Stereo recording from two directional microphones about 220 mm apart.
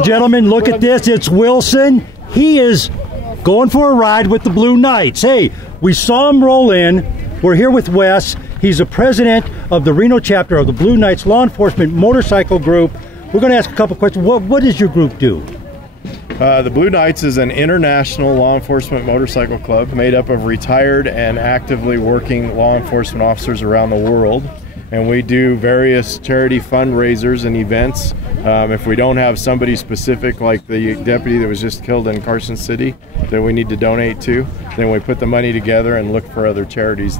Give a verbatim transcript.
Gentlemen, look at this. It's Wilson. He is going for a ride with the Blue Knights. Hey, we saw him roll in. We're here with Wes. He's the president of the Reno chapter of the Blue Knights Law Enforcement Motorcycle Group. We're going to ask a couple questions. What, what does your group do? Uh, the Blue Knights is an international law enforcement motorcycle club made up of retired and actively working law enforcement officers around the world. And we do various charity fundraisers and events. Um, if we don't have somebody specific like the deputy that was just killed in Carson City that we need to donate to, then we put the money together and look for other charities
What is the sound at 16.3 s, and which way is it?
Speech, 45° left (ahead or behind).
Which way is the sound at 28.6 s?
40° left (ahead or behind).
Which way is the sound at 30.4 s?
45° left (ahead or behind).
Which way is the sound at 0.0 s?
10° left (ahead or behind).